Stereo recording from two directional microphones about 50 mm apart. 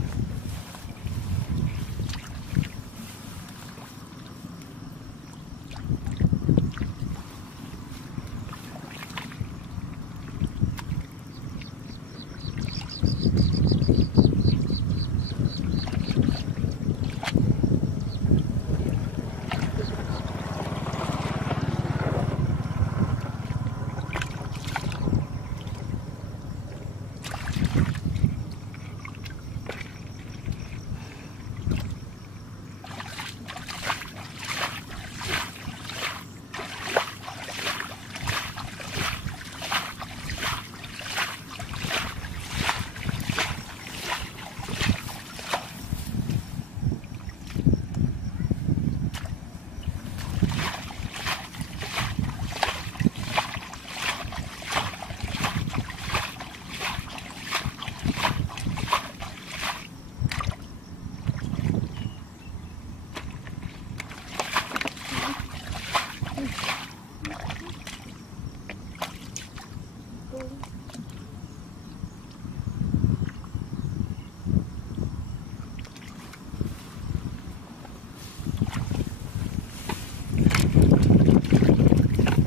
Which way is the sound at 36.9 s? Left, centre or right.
Right.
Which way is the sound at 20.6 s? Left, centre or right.
Left.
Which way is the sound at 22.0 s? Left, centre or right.
Right.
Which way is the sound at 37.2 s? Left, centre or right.
Centre.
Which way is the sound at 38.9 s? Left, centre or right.
Right.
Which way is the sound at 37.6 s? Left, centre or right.
Right.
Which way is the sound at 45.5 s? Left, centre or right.
Centre.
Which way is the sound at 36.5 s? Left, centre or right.
Centre.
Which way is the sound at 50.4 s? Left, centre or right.
Centre.